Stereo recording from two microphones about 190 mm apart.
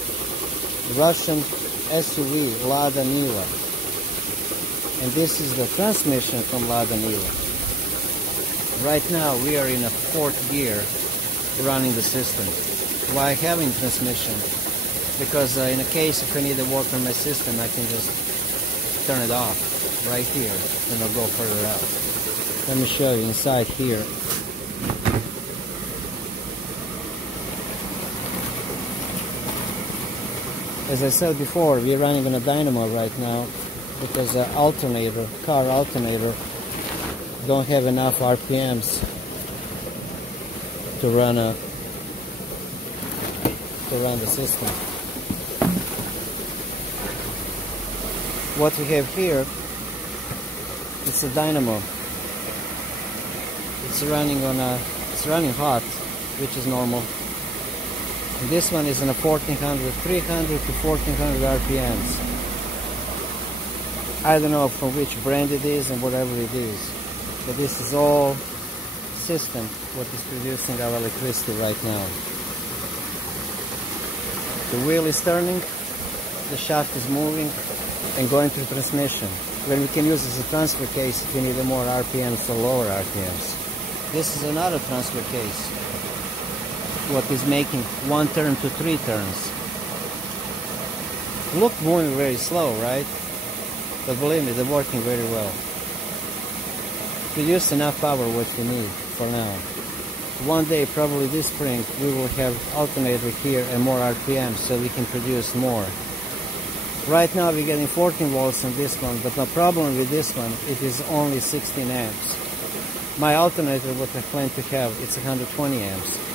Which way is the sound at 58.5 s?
5° left (ahead or behind).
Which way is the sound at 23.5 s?
30° left (ahead or behind).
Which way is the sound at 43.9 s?
55° left (ahead or behind).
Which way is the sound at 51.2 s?
10° left (ahead or behind).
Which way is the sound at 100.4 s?
10° left (ahead or behind).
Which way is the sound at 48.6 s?
5° left (ahead or behind).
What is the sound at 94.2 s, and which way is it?
Speech, centre (ahead or behind).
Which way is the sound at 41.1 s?
30° left (ahead or behind).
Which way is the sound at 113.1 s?
10° left (ahead or behind).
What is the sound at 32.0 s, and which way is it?
Speech, 25° left (ahead or behind).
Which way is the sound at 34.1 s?
25° left (ahead or behind).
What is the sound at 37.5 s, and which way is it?
Speech, 25° left (ahead or behind).